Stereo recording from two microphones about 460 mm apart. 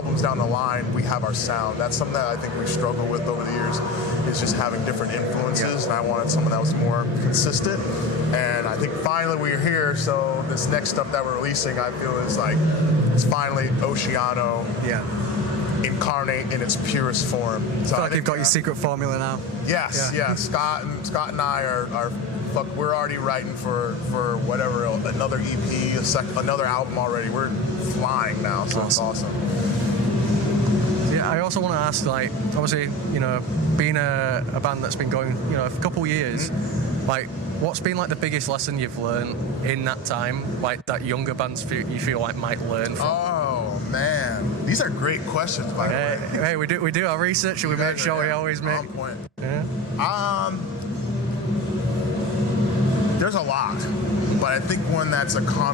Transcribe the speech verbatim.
Comes down the line, we have our sound. That's something that I think we've struggled with over the years, is just having different influences, and I wanted someone that was more consistent. And I think finally we're here, so this next stuff that we're releasing, I feel is like, it's finally Oceano yeah. incarnate in its purest form. So I feel like you've got your secret formula now. Yes, yeah. yeah. Scott and Scott and I are, are fuck, we're already writing for for whatever, another E P, a sec, another album already. We're flying now, so awesome. It's awesome. Yeah, I also want to ask, like, obviously, you know, being a, a band that's been going, you know, a couple years, mm-hmm. like, what's been like the biggest lesson you've learned in that time, like that younger bands feel, you feel like might learn from? Oh man, these are great questions, by yeah. the way. Hey, we do we do our research, and we make sure we always make. On point. Yeah. Um, there's a lot, but I think one that's a con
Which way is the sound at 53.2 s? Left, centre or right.
Left.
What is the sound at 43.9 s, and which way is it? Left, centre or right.
Speech, left.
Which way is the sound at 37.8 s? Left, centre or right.
Right.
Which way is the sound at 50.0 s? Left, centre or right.
Left.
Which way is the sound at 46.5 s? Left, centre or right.
Right.